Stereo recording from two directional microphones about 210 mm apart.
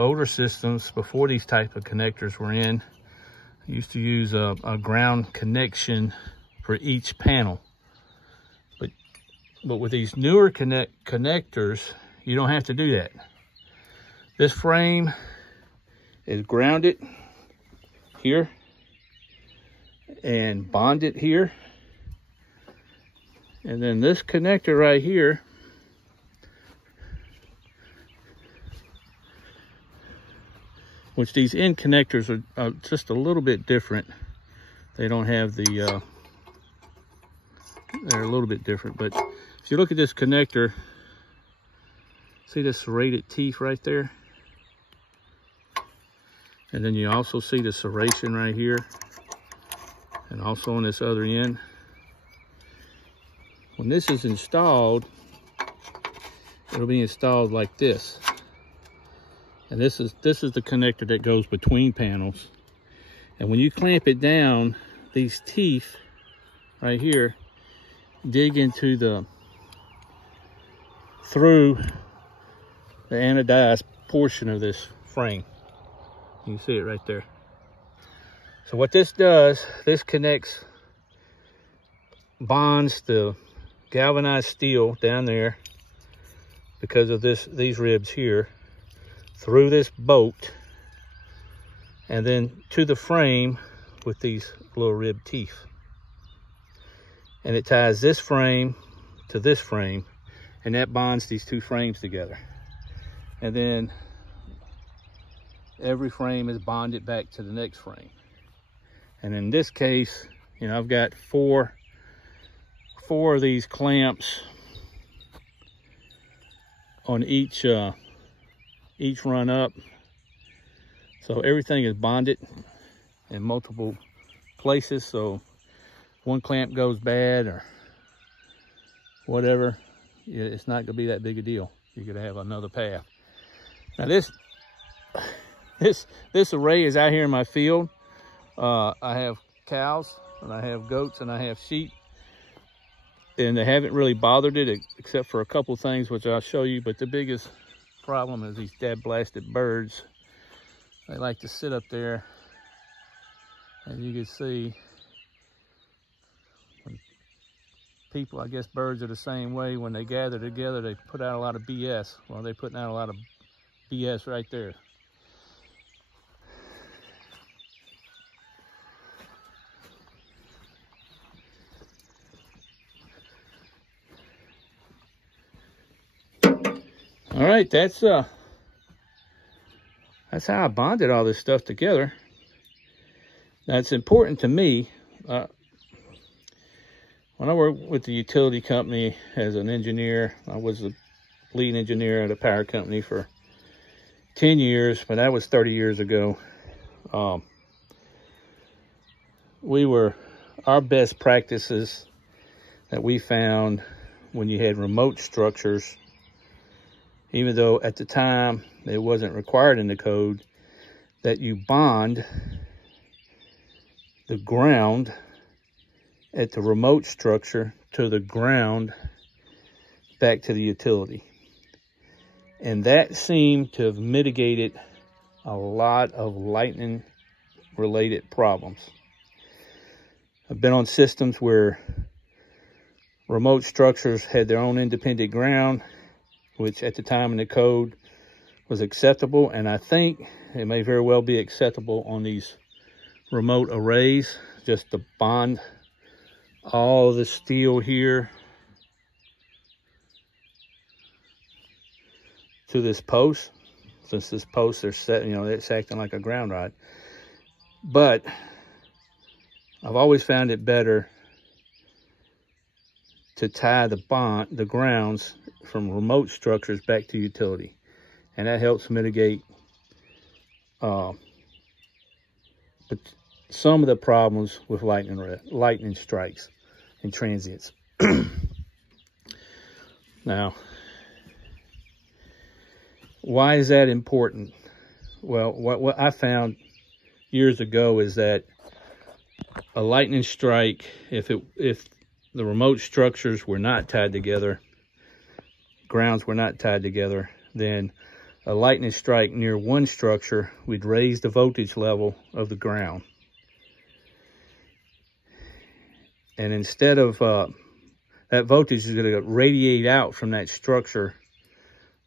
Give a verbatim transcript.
Older systems before these type of connectors were in, I used to use a, a ground connection for each panel. But but with these newer connect connectors, you don't have to do that. This frame is grounded here and bonded here. And then this connector right here which these end connectors are uh, just a little bit different. They don't have the, uh, they're a little bit different. But if you look at this connector, see this serrated teeth right there? And then you also see the serration right here. And also on this other end. When this is installed, it'll be installed like this. And this is this is the connector that goes between panels. And when you clamp it down, these teeth right here dig into the through the anodized portion of this frame. You can see it right there. So what this does, this connects, bonds the galvanized steel down there because of this these ribs here through this bolt and then to the frame with these little rib teeth. And it ties this frame to this frame, and that bonds these two frames together. And then every frame is bonded back to the next frame. And in this case, you know, I've got four four of these clamps on each uh each run up, so everything is bonded in multiple places. So one clamp goes bad or whatever, it's not gonna be that big a deal. You're gonna have another path. Now this this this array is out here in my field. uh I have cows and I have goats and I have sheep, and they haven't really bothered it except for a couple things which I'll show you. But the biggest problem is these dead blasted birds. They like to sit up there, and you can see People, I guess birds are the same way. When they gather together, they put out a lot of B S. Well, they're putting out a lot of B S right there. All right, that's uh, that's how I bonded all this stuff together. That's important to me. Uh, when I worked with the utility company as an engineer, I was the lead engineer at a power company for ten years, but that was thirty years ago. Um, we were, our best practices that we found when you had remote structures, even though at the time it wasn't required in the code, that you bond the ground at the remote structure to the ground back to the utility. And that seemed to have mitigated a lot of lightning related problems. I've been on systems where remote structures had their own independent ground, which at the time in the code was acceptable, and I think it may very well be acceptable on these remote arrays, just to bond all the steel here to this post. Since this post are set, you know, it's acting like a ground rod. But I've always found it better to tie the bond, the grounds from remote structures back to utility. And that helps mitigate uh, but some of the problems with lightning, lightning strikes and transients. Now, why is that important? Well, what, what I found years ago is that a lightning strike, if it if the remote structures were not tied together, grounds were not tied together, then a lightning strike near one structure would raise the voltage level of the ground. And instead of, uh, that voltage is going to radiate out from that structure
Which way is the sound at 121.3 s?
30° left (ahead or behind).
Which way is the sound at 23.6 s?
20° left (ahead or behind).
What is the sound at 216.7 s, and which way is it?
Speech, 15° left (ahead or behind).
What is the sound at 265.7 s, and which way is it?
Speech, 15° left (ahead or behind).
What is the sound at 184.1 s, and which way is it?
Speech, 15° left (ahead or behind).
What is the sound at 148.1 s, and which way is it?
Speech, 15° left (ahead or behind).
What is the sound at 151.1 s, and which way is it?
Speech, 15° left (ahead or behind).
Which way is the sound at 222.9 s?
15° left (ahead or behind).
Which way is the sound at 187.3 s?
20° left (ahead or behind).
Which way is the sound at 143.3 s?
15° left (ahead or behind).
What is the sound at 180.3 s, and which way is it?
Speech, 20° left (ahead or behind).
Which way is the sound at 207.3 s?
15° left (ahead or behind).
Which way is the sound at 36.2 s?
Centre (ahead or behind).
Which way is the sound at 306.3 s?
15° left (ahead or behind).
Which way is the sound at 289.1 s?
20° right (ahead or behind).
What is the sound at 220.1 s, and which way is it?
Speech, 15° left (ahead or behind).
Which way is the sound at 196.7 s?
10° left (ahead or behind).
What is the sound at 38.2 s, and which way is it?
Speech, 15° left (ahead or behind).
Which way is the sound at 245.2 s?
20° left (ahead or behind).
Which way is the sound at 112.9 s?
15° left (ahead or behind).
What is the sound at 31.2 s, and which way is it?
Speech, 85° left.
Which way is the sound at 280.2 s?
20° left (ahead or behind).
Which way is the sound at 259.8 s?
15° left (ahead or behind).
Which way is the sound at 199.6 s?
5° left (ahead or behind).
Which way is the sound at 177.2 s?
20° left (ahead or behind).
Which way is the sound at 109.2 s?
15° left (ahead or behind).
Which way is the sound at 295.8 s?
15° left (ahead or behind).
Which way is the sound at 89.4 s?
15° left (ahead or behind).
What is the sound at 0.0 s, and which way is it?
Speech, 15° left (ahead or behind).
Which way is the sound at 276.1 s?
5° left (ahead or behind).